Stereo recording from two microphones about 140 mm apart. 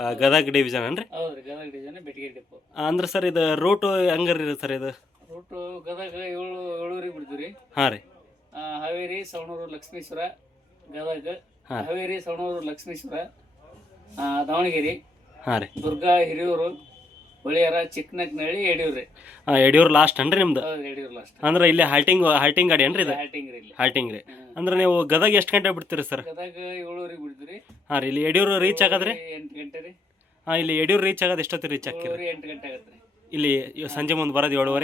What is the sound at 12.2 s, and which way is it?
Speech, 25° right (ahead or behind).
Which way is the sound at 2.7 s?
5° right (ahead or behind).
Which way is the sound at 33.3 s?
15° right (ahead or behind).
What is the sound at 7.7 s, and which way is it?
A man's voice, 5° right (ahead or behind).